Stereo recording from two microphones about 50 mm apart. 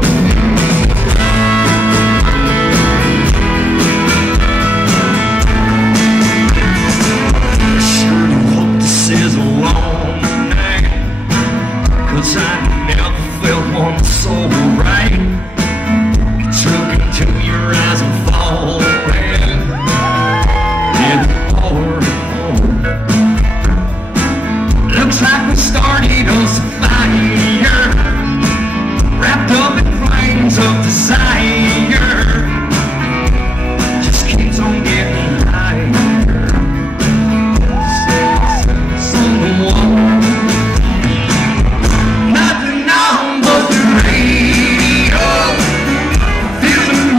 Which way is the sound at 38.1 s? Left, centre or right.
Right.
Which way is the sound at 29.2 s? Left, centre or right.
Right.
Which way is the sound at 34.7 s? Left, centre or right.
Right.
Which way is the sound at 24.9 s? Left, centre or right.
Right.